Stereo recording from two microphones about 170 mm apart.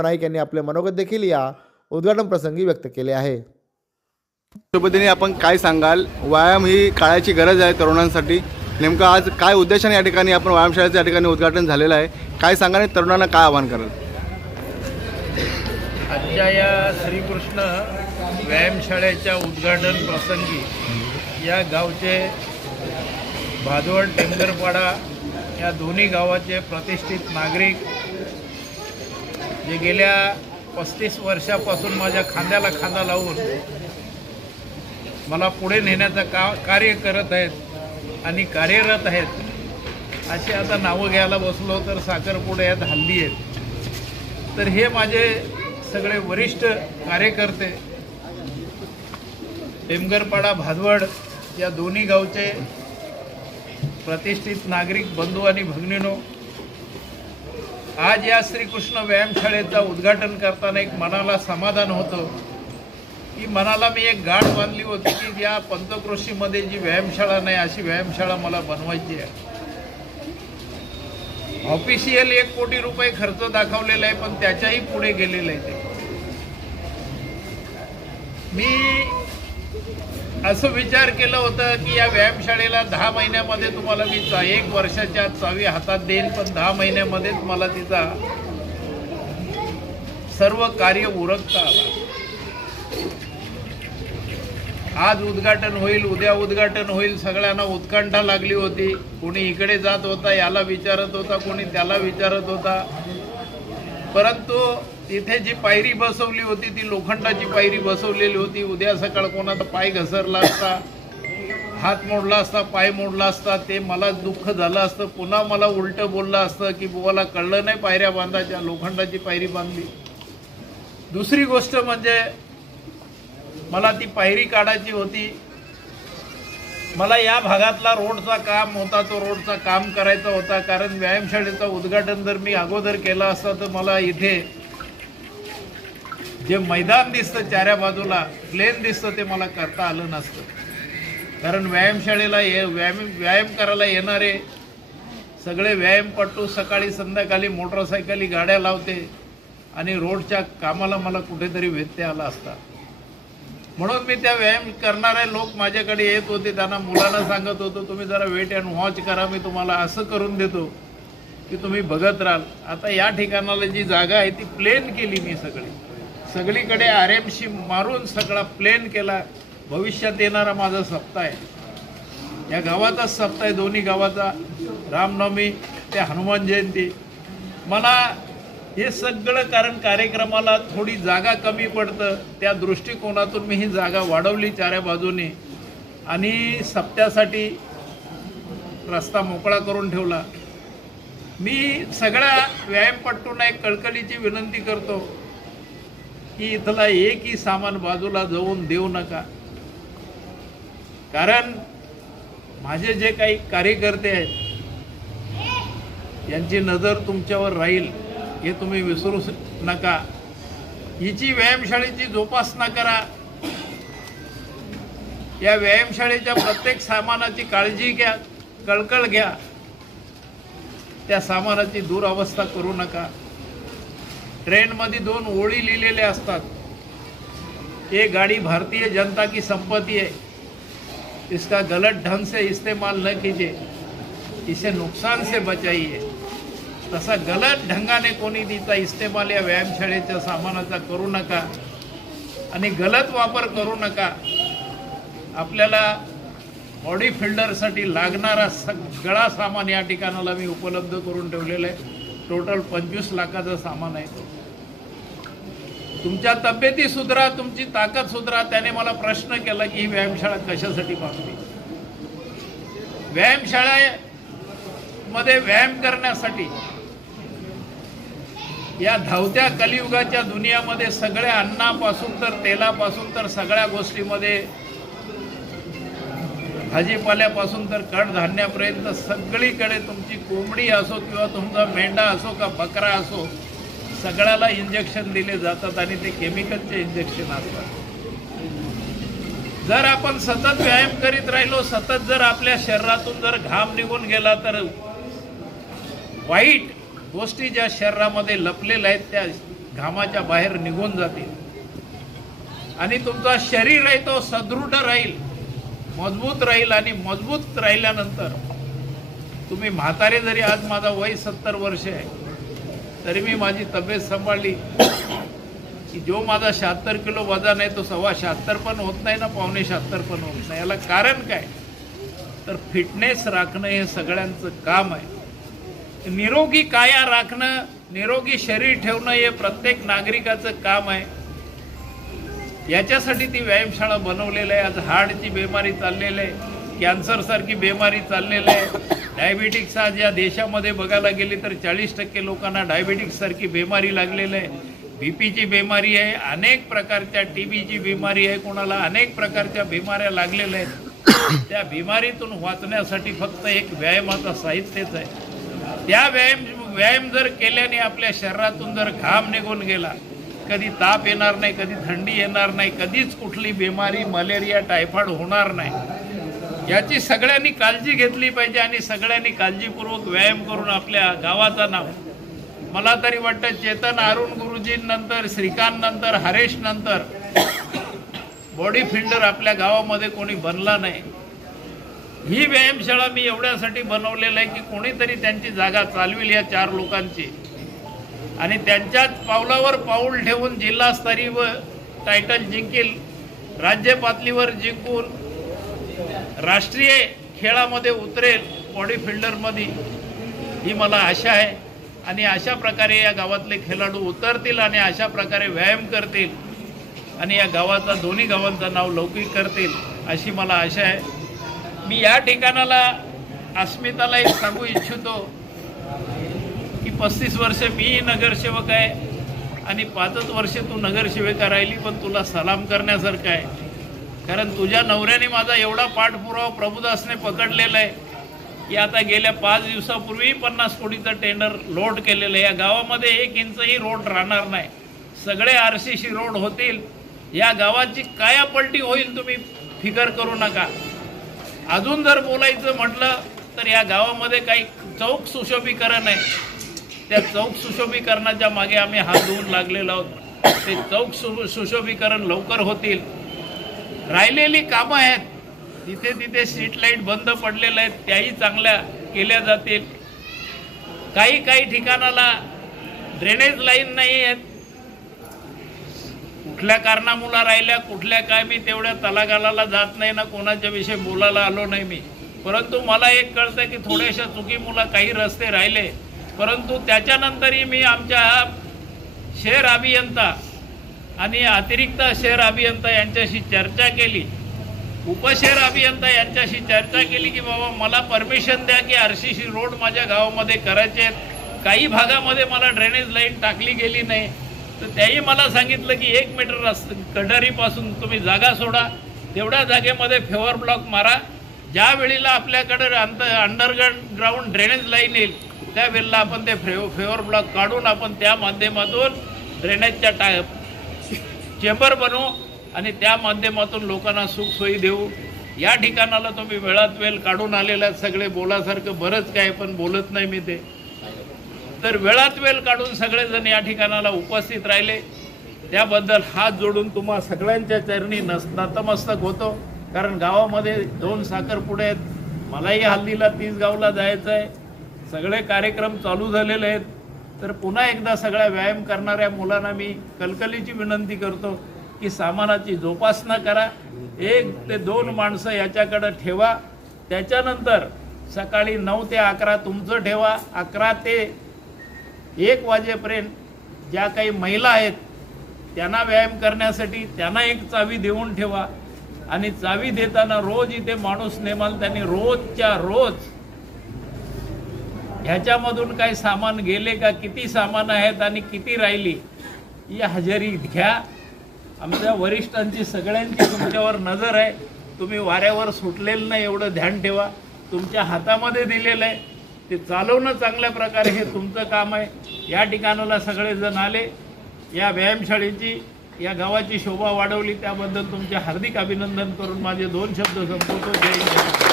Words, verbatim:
नाईक यांनी आपले मनोगत देखील या उद्घाटन प्रसंगी व्यक्त केले आहे. राष्ट्रपतींनी आपण काय सांगाल, व्यायाम ही काळाची गरज आहे तरुणांसाठी, नेमकं आज काय उद्देशाने या ठिकाणी आपण व्यायामशाळेचं या ठिकाणी उद्घाटन झालेलं आहे, काय सांगाल तरुणांना काय आवाहन कराल? आजच्या या श्रीकृष्ण व्यायामशाळेच्या उद्घाटन प्रसंगी या गावचे भादवड टेंगरपाडा या दोन्ही गावाचे प्रतिष्ठित नागरिक जे गेल्या पस्तीस वर्षापासून माझ्या खांद्याला खांदा लावून मला पुढे नेण्याचं का कार्य करत आहेत आणि कार्यरत आहेत अशी आता नावं घ्यायला बसलो तर साखरपुड्यात हल्ली आहेत. तर हे माझे सगळे वरिष्ठ कार्यकर्ते टेमगरपाडा भादवड या दोन्ही गावचे प्रतिष्ठित नागरिक बंधू आणि भगिनीनो, आज या श्रीकृष्ण व्यायामशाळेचा उद्घाटन करताना एक मनाला समाधान होतं की मनाला मी एक गाठ बांधली होती की या पंचक्रोशीमध्ये जी व्यायामशाळा नाही अशी व्यायामशाळा मला बनवायची आहे. ऑफिशियल एक कोटी रुपये खर्च दाखवलेला आहे पण त्याच्याही पुढे गेलेलं आहे ते. मी असं विचार केलं होतं की या व्यायामशाळेला दहा महिन्यामध्ये तुम्हाला मी चा एक वर्षाच्या चावी हातात देईन पण दहा महिन्यामध्येच मला तिचा सर्व कार्य उरकता आला. आज उद्घाटन होईल, उद्या उद्घाटन होईल, सगळ्यांना उत्कंठा लागली होती. कोणी इकडे जात होता, याला विचारत होता, कोणी त्याला विचारत होता. परंतु तिथे जी पायरी बसवली होती ती लोखंडाची पायरी बसवलेली होती. उद्या सकाळ कोणाचा पाय घसरला असता, हात मोडला असता, पाय मोडला असता, ते मला दुःख झालं असतं. पुन्हा मला उलटं बोललं असतं की बुवाला कळलं नाही पायऱ्या बांधायच्या, लोखंडाची पायरी बांधली. दुसरी गोष्ट म्हणजे मला ती पायरी काढायची होती. मला या भागातला रोडचा काम होता, तो रोडचा काम करायचा होता. कारण व्यायामशाळेचं उद्घाटन जर मी अगोदर केलं असतं तर मला इथे जे मैदान दिसतं चाऱ्या बाजूला प्लेन दिसतं ते मला करता आलं नसतं. कारण व्यायामशाळेला हे व्यायाम व्यायाम करायला येणारे सगळे व्यायामपटू सकाळी संध्याकाळी मोटरसायकली गाड्या लावते आणि रोडच्या कामाला मला कुठेतरी व्यत्यय आला असता. म्हणून मी त्या व्यायाम करणारे लोक माझ्याकडे येत होते, त्यांना मुलांना सांगत होतो तुम्ही जरा वेट अँड वॉच करा, मी तुम्हाला असं करून देतो की तुम्ही बघत राहाल. आता या ठिकाणाला जी जागा आहे ती प्लेन केली मी, सगळी सगळीकडे आर एम सी मारून सगळा प्लेन केला. भविष्यात येणारा माझा सप्ताह आहे, या गावाचाच सप्ताह आहे, दोन्ही गावाचा, रामनवमी ते हनुमान जयंती. मला हे सगळं कारण कार्यक्रमाला थोडी जागा कमी पडतं, त्या दृष्टिकोनातून मी ही जागा वाढवली चाऱ्या बाजूने आणि सप्त्यासाठी रस्ता मोकळा करून ठेवला. मी सगळ्या व्यायामपट्टूंना एक कळकळीची विनंती करतो की इथला एकही सामान बाजूला जाऊन देऊ नका, कारण माझे जे काही कार्यकर्ते आहेत यांची नजर तुमच्यावर राहील हे तुम्ही विसरू नका. हिची व्यायामशाळेची जोपासना करा, या व्यायामशाळेच्या प्रत्येक सामानाची काळजी घ्या, कळकळ घ्या, त्या सामानाची दुरावस्था करू नका. ट्रेनमध्ये दोन ओळी लिहिलेल्या असतात, ये गाड़ी भारतीय जनता की संपत्ति है, इसका गलत ढंग से इस्तेमाल न कीजिए, इसे नुकसान से बचाइए. तसा गलत ढंगाने कोणी तिचा इस्तेमाल या व्यायामशाळेच्या सामानाचा करू नका आणि गलत वापर करू नका. आपल्याला बॉडी फिल्डरसाठी लागणारा सगळा सामान या ठिकाणाला मी उपलब्ध करून ठेवलेलं आहे. टोटल पंचवीस लाखाचं सामान आहे. तुमच्या तब्येती सुधरा, तुमची ताकद सुधरा. त्याने मला प्रश्न केला की ही व्यायामशाळा कशासाठी बांधली. व्यायामशाळेमध्ये व्यायाम करण्यासाठी या धावत्या कलियुगाच्या दुनियामध्ये सगळ्या अन्नापासून तर तेलापासून तर सगळ्या गोष्टीमध्ये, भाजीपाल्यापासून तर कडधान्यापर्यंत सगळीकडे तुमची कोंबडी असो किंवा तुमचा मेंढा असो का बकरा असो, सगळ्याला इंजेक्शन दिले जातात आणि ते केमिकलचे इंजेक्शन असतात. जर आपण सतत व्यायाम करीत राहिलो, सतत जर आपल्या शरीरातून जर घाम निघून गेला तर वाईट गोष्टी ज्या शरीरामध्ये लपलेल्या आहेत त्या घामाच्या बाहेर निघून जातील. आणि तुमचा शरीर आहे तो सदृढ राहील, मजबूत राहील. आणि मजबूत राहिल्यानंतर तुम्ही म्हातारे जरी, आज माझा वय सत्तर वर्ष आहे तरी मी माझी तब्येत सांभाळली की जो माझा शहात्तर किलो वजन आहे तो सव्वा शहात्तर पण होत नाही ना, पावणे शहात्तर पण होत नाही. याला कारण काय तर फिटनेस राखणं हे सगळ्यांचं काम आहे. निरोगी काया राखणं, निरोगी शरीर ठेवणं हे प्रत्येक नागरिकाचं काम आहे. याच्यासाठी ती व्यायामशाळा बनवलेलं आहे. आज हार्टची बिमारी चाललेली आहे, कॅन्सरसारखी बिमारी चाललेली आहे, डायबिटिक्स आज या देशामध्ये बघायला गेली तर चाळीस टक्के लोकांना डायबिटिक्ससारखी बिमारी लागलेली आहे, बी पीची बिमारी आहे, अनेक प्रकारच्या टी बीची बिमारी आहे, कोणाला अनेक प्रकारच्या बिमाऱ्या लागलेल्या आहेत. त्या बिमारीतून वाचण्यासाठी फक्त एक व्यायामाचा साहित्यच आहे. त्या व्यायाम व्यायाम जर केल्याने आपल्या शरीरातून जर घाम निघून गेला, कधी ताप येणार नाही, कधी थंडी येणार नाही, कधीच कुठली बिमारी मलेरिया टायफॉइड होणार नाही. याची सगळ्यांनी काळजी घेतली पाहिजे आणि सगळ्यांनी काळजीपूर्वक व्यायाम करून आपल्या गावाचं नाव, मला तरी वाटतं चेतन अरुण गुरुजींनंतर, श्रीकांत नंतर, हरेश नंतर बॉडी फिल्डर आपल्या गावामध्ये कोणी बनला नाही. ही व्यायामशाळा मी एवढ्यासाठी बनवलेलं आहे की कोणीतरी त्यांची जागा चालविल या चार लोकांची, आणि त्यांच्याच पावलावर पाऊल ठेवून जिल्हास्तरीय टायटल जिंकेल, राज्य पातळीवर जिंकून राष्ट्रीय खेळामध्ये उतरेल बॉडी फिल्डरमध्ये, ही मला आशा आहे. आणि अशा प्रकारे या गावातले खेळाडू उतरतील आणि अशा प्रकारे व्यायाम करतील आणि या गावाचा, दोन्ही गावांचं नाव लौकिक करतील अशी मला आशा आहे. मी या ठिकाणाला अस्मिताला एक सांगू इच्छितो की पस्तीस वर्ष मी नगरसेवक आहे आणि पाचच वर्ष तू नगरसेविका राहिली, पण तुला सलाम करण्यासारखं आहे. कारण तुझ्या नवऱ्याने माझा एवढा पाठपुरावा प्रभुदासने पकडलेला आहे की आता गेल्या पाच दिवसापूर्वी पन्नास कोटीचं टेंडर लोड केलेलं आहे. या गावामध्ये एक इंचही रोड राहणार नाही, सगळे आर सी सी रोड होतील. या गावाची कायापलटी होईल, तुम्ही फिकर करू नका. अजून जर बोलायचं म्हटलं तर या गावामध्ये काही चौक सुशोभीकरण आहे, त्या चौक सुशोभीकरणाच्या मागे आम्ही हात धुवून लागलेलो आहोत. ते चौक सु सुशोभीकरण लवकर होतील. राहिलेली कामं आहेत, तिथे तिथे स्ट्रीट लाईट बंद पडलेल्या आहेत, त्याही चांगल्या केल्या जातील. काही काही ठिकाणाला ड्रेनेज लाईन नाही आहेत, कुठल्या कारणामुळं राहिल्या, कुठल्या काय, मी तेवढ्या तलागाला जात नाही ना, कोणाच्या विषयी बोलायला आलो नाही मी. परंतु मला एक कळतं की थोड्याशा चुकीमुळं काही रस्ते राहिले, परंतु त्याच्यानंतरही मी आमच्या शहर अभियंता आणि अतिरिक्त शहर अभियंता यांच्याशी चर्चा केली, उपशहर अभियंता यांच्याशी चर्चा केली की बाबा मला परमिशन द्या की आर सी सी रोड माझ्या गावामध्ये करायचे आहेत. काही भागामध्ये मला ड्रेनेज लाईन टाकली गेली नाही, तर त्याही मला सांगितलं की एक मीटर रस्ते कढारीपासून तुम्ही जागा सोडा, तेवढ्या जागेमध्ये फेवर ब्लॉक मारा. ज्या वेळेला आपल्याकडे अंत अंडरग्राऊंड ड्रेनेज लाईन येईल त्यावेळेला आपण ते फे फेवर ब्लॉक काढून आपण त्या माध्यमातून ड्रेनेजच्या टा चेंबर बनवू आणि त्या माध्यमातून लोकांना सुखसोयी देऊ. या ठिकाणाला तुम्ही वेळात वेळ काढून आलेला सगळे, बोलासारखं बरंच काय पण बोलत नाही मी ते, तर वेळात वेळ काढून सगळेजण या ठिकाणाला उपस्थित राहिले. त्याबद्दल हात जोडून तुम्हा सगळ्यांच्या चरणी नस नतमस्तक होतो. कारण गावामध्ये दोन साखरपुडे आहेत, मलाही हल्लीला तीस गावला जायचं आहे, सगळे कार्यक्रम चालू झालेले आहेत. तर पुन्हा एकदा सगळ्या व्यायाम करणाऱ्या मुलांना मी कलकलीची विनंती करतो की सामानाची जोपासना करा. एक ते दोन माणसं याच्याकडं ठेवा. त्याच्यानंतर सकाळी नऊ ते अकरा तुमचं ठेवा. अकरा ते एक वाजेपर्यंत ज्या काही महिला आहेत त्यांना व्यायाम करण्यासाठी त्यांना एक चावी देऊन ठेवा. आणि चावी देताना रोज इथे माणूस नेमाल त्यांनी रोजच्या रोज ह्याच्यामधून काही सामान गेले का, किती सामान आहेत आणि किती राहिली ही हजेरी घ्या. आमच्या वरिष्ठांची सगळ्यांची तुमच्यावर नजर आहे. तुम्ही वाऱ्यावर सुटलेलं नाही एवढं ध्यान ठेवा. तुमच्या हातामध्ये दिलेलं आहे ते चालवणं चांगल्या प्रकारे हे तुमचं काम आहे. या ठिकाणाला सगळेजण आले, या व्यायामशाळेची या गावाची शोभा वाढवली, त्याबद्दल तुमचे हार्दिक अभिनंदन करून माझे दोन शब्द संपवतो. जय हिंद.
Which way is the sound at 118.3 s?
10° left (ahead or behind).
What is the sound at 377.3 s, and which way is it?
Cough, 10° right (ahead or behind).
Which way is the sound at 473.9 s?
5° left (ahead or behind).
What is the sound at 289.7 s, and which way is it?
A man's voice, 10° left (ahead or behind).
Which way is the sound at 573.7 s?
10° left (ahead or behind).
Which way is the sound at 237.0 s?
10° left (ahead or behind).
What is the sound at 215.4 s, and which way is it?
A man's voice, 10° left (ahead or behind).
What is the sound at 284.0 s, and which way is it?
A man's voice, 5° left (ahead or behind).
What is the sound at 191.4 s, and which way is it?
A man's voice, 10° left (ahead or behind).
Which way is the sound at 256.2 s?
10° left (ahead or behind).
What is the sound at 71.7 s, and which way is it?
Speech, 10° left (ahead or behind).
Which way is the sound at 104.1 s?
10° left (ahead or behind).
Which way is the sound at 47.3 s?
20° left (ahead or behind).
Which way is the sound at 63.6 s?
10° left (ahead or behind).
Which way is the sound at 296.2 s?
10° left (ahead or behind).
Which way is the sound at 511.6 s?
5° left (ahead or behind).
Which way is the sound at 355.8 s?
5° left (ahead or behind).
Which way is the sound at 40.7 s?
10° left (ahead or behind).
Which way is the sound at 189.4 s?
10° left (ahead or behind).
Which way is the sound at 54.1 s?
10° left (ahead or behind).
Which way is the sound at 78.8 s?
10° left (ahead or behind).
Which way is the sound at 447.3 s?
10° left (ahead or behind).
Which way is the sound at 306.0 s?
15° left (ahead or behind).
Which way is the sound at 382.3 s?
5° left (ahead or behind).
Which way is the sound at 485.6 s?
10° left (ahead or behind).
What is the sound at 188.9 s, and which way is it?
A man's voice, 5° left (ahead or behind).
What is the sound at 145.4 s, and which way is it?
A man's voice, 10° left (ahead or behind).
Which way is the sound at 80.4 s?
10° left (ahead or behind).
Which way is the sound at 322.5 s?
5° left (ahead or behind).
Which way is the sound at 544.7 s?
5° right (ahead or behind).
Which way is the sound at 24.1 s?
10° right (ahead or behind).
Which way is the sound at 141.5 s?
10° left (ahead or behind).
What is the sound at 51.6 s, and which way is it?
A man's voice, 5° right (ahead or behind).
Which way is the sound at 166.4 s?
10° left (ahead or behind).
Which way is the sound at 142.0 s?
10° left (ahead or behind).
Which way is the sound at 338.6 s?
10° right (ahead or behind).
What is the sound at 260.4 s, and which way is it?
A man's voice, 10° left (ahead or behind).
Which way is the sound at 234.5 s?
10° left (ahead or behind).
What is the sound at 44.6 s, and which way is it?
Speech, 10° left (ahead or behind).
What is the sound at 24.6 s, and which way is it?
Speech, 5° left (ahead or behind).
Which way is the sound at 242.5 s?
Centre (ahead or behind).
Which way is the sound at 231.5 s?
10° left (ahead or behind).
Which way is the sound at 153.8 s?
10° left (ahead or behind).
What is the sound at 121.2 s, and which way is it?
Speech, 10° left (ahead or behind).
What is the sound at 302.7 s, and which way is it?
A man's voice, 5° left (ahead or behind).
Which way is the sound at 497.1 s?
5° left (ahead or behind).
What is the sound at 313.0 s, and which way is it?
A man's voice, 5° left (ahead or behind).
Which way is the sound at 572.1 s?
5° left (ahead or behind).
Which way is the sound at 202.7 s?
5° left (ahead or behind).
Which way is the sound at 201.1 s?
10° left (ahead or behind).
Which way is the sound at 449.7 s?
5° left (ahead or behind).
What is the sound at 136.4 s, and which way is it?
Speech, 10° left (ahead or behind).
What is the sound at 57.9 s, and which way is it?
A man's voice, 10° left (ahead or behind).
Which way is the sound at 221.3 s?
10° left (ahead or behind).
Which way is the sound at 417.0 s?
10° left (ahead or behind).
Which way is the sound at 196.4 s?
10° left (ahead or behind).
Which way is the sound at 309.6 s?
5° left (ahead or behind).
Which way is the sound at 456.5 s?
10° left (ahead or behind).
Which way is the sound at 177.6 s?
10° left (ahead or behind).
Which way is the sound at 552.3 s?
Centre (ahead or behind).